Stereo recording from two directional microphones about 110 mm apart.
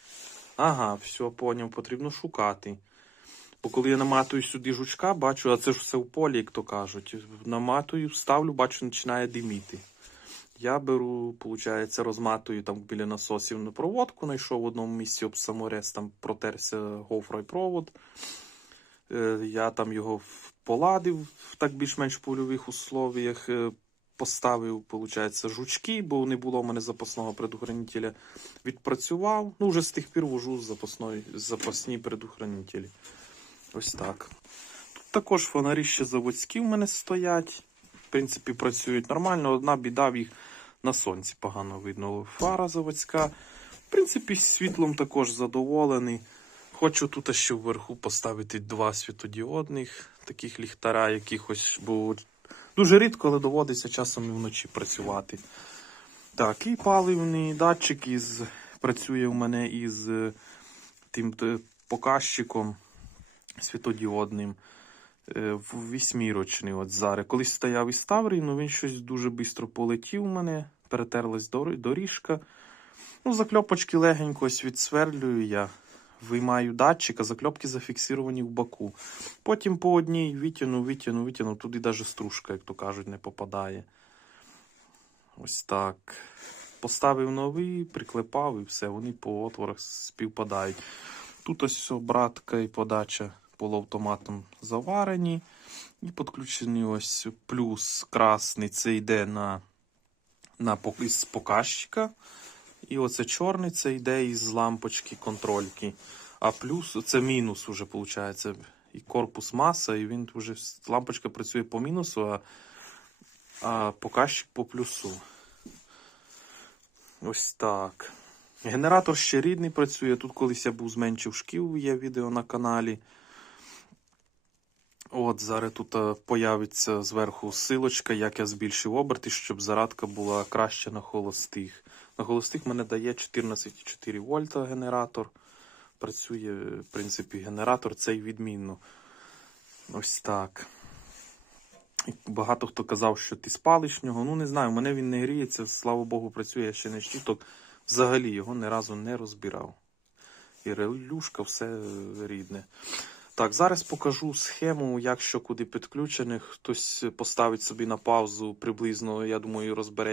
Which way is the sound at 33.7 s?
10° left (ahead or behind).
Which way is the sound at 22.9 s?
30° left (ahead or behind).